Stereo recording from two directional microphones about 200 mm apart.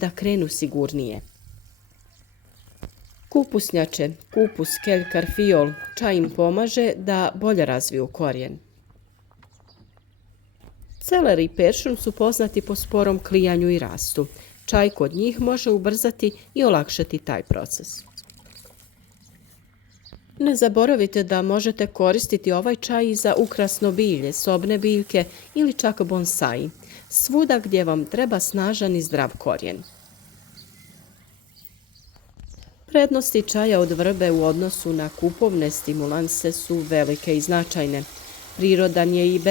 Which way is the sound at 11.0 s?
45° left (ahead or behind).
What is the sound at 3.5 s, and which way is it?
A woman's voice, 40° left (ahead or behind).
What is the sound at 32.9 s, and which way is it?
Speech, 40° left (ahead or behind).